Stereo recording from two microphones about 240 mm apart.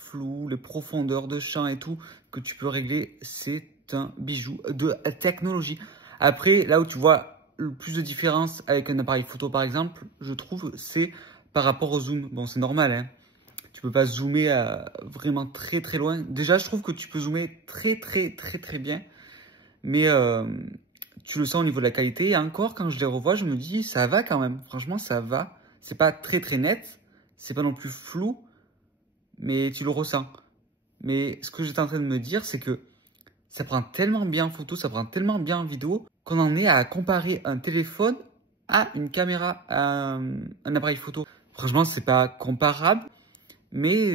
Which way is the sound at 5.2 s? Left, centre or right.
Centre.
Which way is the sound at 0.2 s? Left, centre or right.
Right.